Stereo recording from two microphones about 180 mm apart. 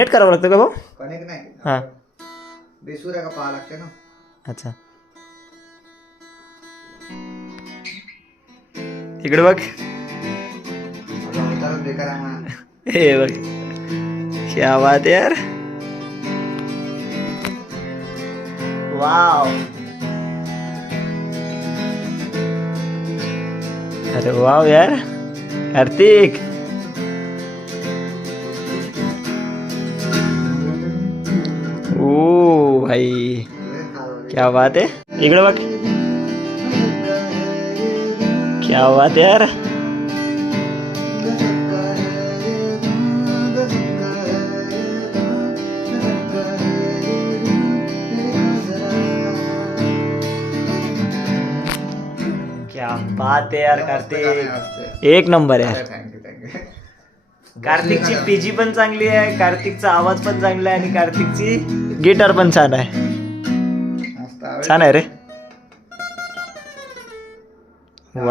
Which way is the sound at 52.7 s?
10° right (ahead or behind).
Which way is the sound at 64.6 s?
5° right (ahead or behind).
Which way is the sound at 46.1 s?
15° right (ahead or behind).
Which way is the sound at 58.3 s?
5° right (ahead or behind).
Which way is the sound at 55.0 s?
5° left (ahead or behind).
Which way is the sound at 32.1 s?
5° left (ahead or behind).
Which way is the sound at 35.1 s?
30° right (ahead or behind).